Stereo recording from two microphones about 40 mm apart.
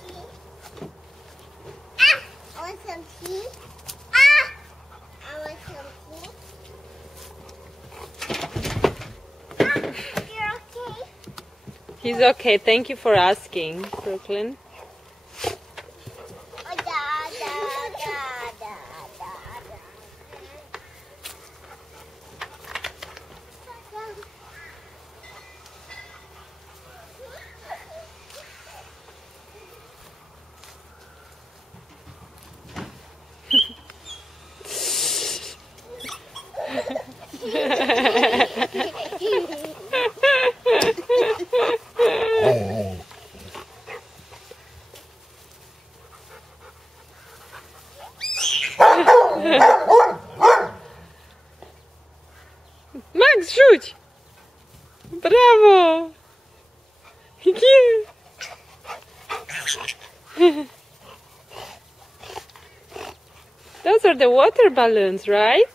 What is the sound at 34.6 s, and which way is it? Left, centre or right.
Owl, centre.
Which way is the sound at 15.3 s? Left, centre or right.
Centre.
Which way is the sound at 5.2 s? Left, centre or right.
Centre.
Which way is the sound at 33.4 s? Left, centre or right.
Centre.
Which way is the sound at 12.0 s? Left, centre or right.
Centre.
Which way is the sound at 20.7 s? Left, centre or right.
Centre.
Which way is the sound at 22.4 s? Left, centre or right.
Centre.